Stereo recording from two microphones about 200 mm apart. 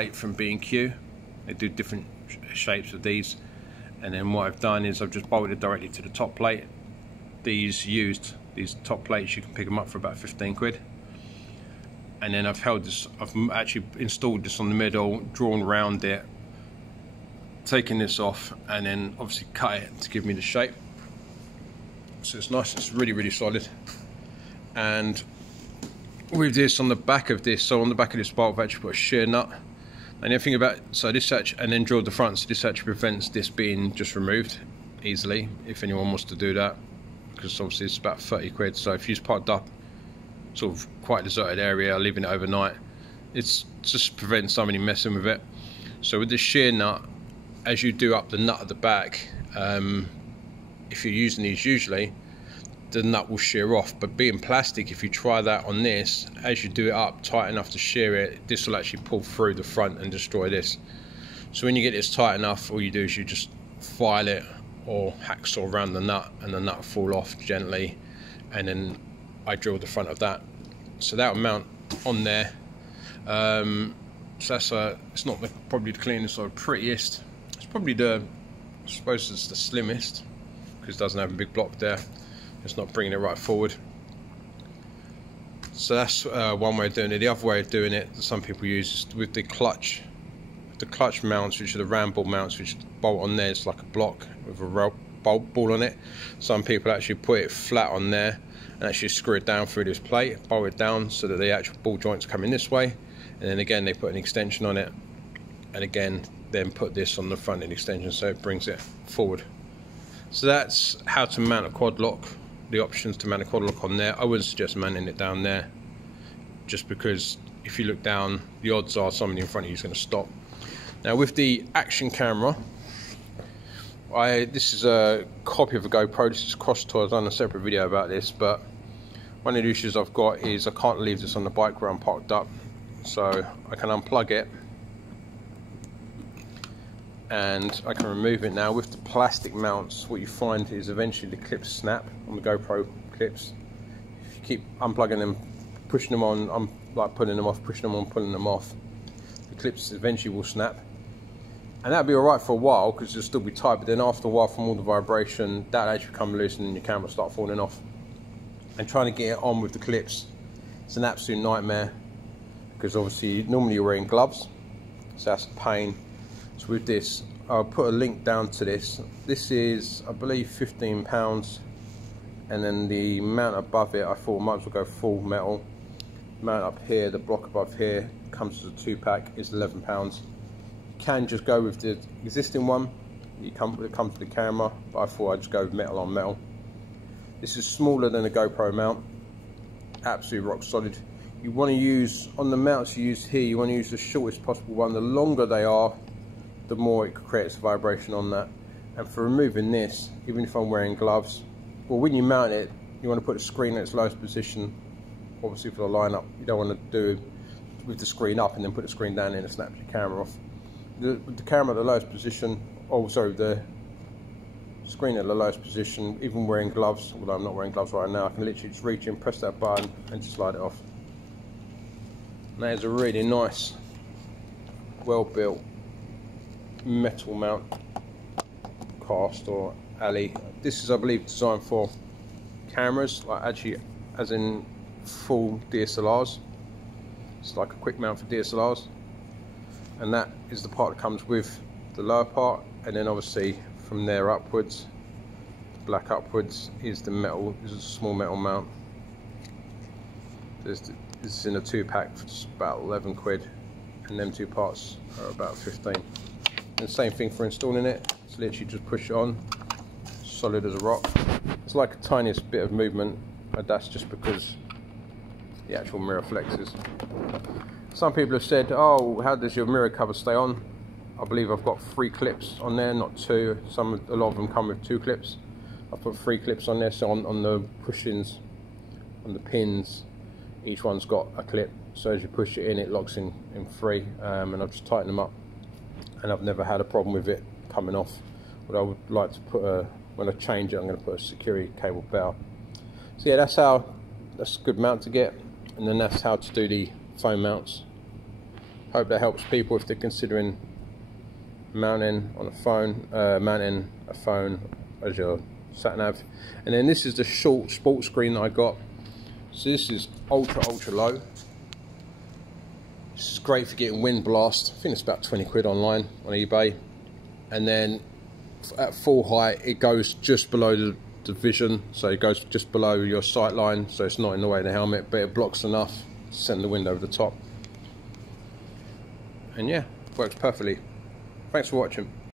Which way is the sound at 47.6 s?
Centre (ahead or behind).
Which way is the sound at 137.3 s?
5° left (ahead or behind).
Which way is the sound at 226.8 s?
5° left (ahead or behind).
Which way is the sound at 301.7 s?
20° left (ahead or behind).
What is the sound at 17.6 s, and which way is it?
Speech, centre (ahead or behind).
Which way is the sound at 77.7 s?
5° left (ahead or behind).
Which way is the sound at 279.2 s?
20° left (ahead or behind).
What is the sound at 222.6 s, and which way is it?
Speech, 5° right (ahead or behind).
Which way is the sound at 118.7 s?
5° left (ahead or behind).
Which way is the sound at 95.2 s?
5° left (ahead or behind).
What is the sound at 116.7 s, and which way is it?
Speech, centre (ahead or behind).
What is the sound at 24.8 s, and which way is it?
Speech, 5° left (ahead or behind).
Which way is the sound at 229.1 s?
Centre (ahead or behind).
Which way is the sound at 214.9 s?
15° left (ahead or behind).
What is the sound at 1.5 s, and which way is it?
Speech, 10° right (ahead or behind).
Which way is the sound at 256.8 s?
5° left (ahead or behind).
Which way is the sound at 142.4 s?
10° left (ahead or behind).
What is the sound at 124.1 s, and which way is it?
Speech, 5° left (ahead or behind).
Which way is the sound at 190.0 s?
10° left (ahead or behind).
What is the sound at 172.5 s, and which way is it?
Speech, 15° left (ahead or behind).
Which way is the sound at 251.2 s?
Centre (ahead or behind).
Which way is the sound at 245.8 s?
Centre (ahead or behind).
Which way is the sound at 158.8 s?
10° left (ahead or behind).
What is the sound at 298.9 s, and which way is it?
Speech, 20° left (ahead or behind).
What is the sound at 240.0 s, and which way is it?
Speech, 5° left (ahead or behind).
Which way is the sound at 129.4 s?
10° left (ahead or behind).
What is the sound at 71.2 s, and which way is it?
Speech, 5° left (ahead or behind).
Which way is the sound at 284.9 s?
20° left (ahead or behind).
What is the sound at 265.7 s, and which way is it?
Speech, 25° left (ahead or behind).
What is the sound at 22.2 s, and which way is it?
Speech, 5° left (ahead or behind).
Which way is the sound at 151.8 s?
5° left (ahead or behind).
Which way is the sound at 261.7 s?
10° left (ahead or behind).